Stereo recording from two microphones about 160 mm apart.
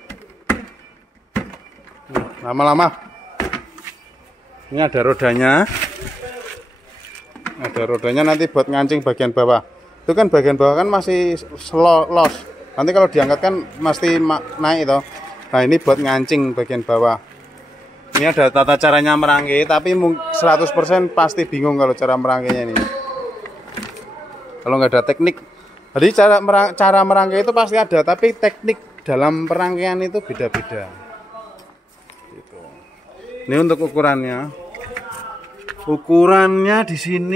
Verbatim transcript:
Lama-lama. Ini ada rodanya. Ada rodanya nanti buat ngancing bagian bawah. Itu kan bagian bawah kan masih los. Nanti kalau diangkat kan mesti naik toh. Nah, ini buat ngancing bagian bawah. Ini ada tata caranya merangkai, tapi seratus persen pasti bingung kalau cara merangkainya ini. Kalau nggak ada teknik. Jadi cara merang, cara merangkai itu pasti ada, tapi teknik dalam perangkaian itu beda-beda. Gitu. Ini untuk ukurannya. Ukurannya di sini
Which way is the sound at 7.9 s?
5° right (ahead or behind).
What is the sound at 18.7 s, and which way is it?
Speech, 5° right (ahead or behind).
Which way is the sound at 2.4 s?
Centre (ahead or behind).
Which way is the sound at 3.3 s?
20° left (ahead or behind).